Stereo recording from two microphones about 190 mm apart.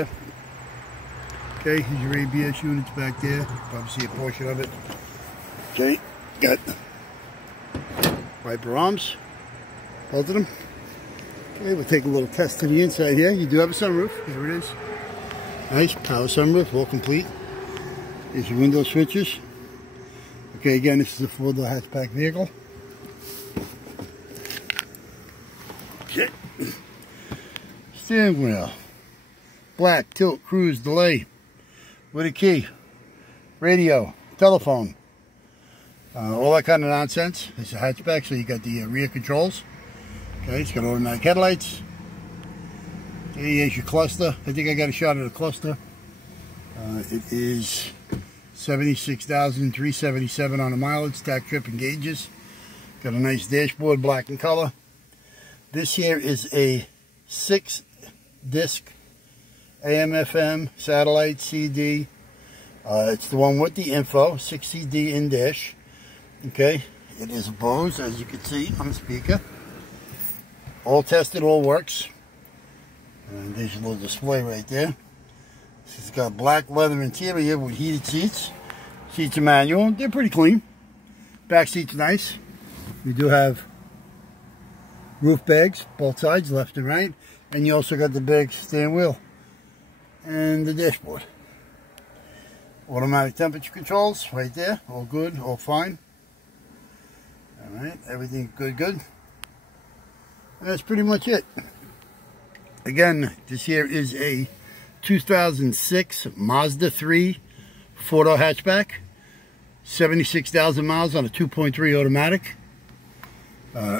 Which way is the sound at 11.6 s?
25° left (ahead or behind).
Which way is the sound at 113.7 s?
5° left (ahead or behind).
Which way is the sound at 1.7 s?
5° left (ahead or behind).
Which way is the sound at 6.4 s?
40° left (ahead or behind).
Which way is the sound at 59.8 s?
10° left (ahead or behind).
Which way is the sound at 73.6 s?
5° left (ahead or behind).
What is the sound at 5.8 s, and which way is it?
Speech, 30° left (ahead or behind).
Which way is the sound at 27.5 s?
10° left (ahead or behind).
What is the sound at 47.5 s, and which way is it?
Speech, centre (ahead or behind).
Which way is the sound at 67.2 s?
20° left (ahead or behind).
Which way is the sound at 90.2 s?
15° left (ahead or behind).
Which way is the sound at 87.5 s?
35° left (ahead or behind).